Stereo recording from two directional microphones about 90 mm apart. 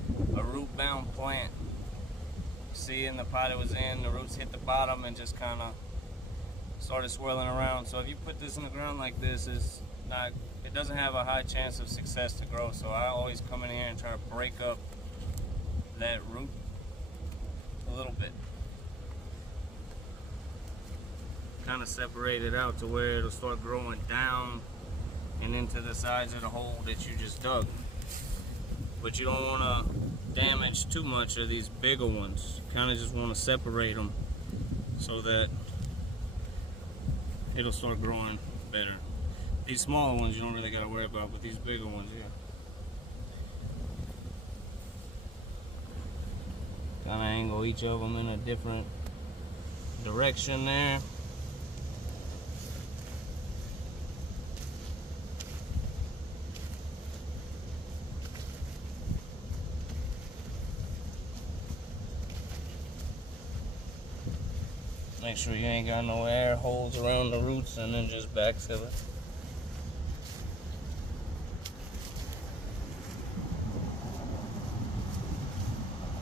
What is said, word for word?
a root-bound plant. See, in the pot it was in, the roots hit the bottom and just kind of started swirling around. So if you put this in the ground like this, it's not, it doesn't have a high chance of success to grow. So I always come in here and try to break up that root a little bit. Kind of separate it out to where it'll start growing down and into the sides of the hole that you just dug. But you don't want to damage too much of these bigger ones. Kind of just want to separate them so that it'll start growing better. These smaller ones you don't really got to worry about, but these bigger ones, yeah. Kind of angle each of them in a different direction there. Make sure you ain't got no air holes around the roots, and then just backfill it.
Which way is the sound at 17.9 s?
40° left (ahead or behind).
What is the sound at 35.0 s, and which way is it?
Speech, 90° left.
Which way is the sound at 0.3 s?
35° left (ahead or behind).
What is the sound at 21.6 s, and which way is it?
Speech, 25° left (ahead or behind).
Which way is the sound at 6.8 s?
40° left (ahead or behind).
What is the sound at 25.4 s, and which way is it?
Speech, 30° left (ahead or behind).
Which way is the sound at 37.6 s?
90° left.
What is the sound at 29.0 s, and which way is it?
Speech, 70° left (ahead or behind).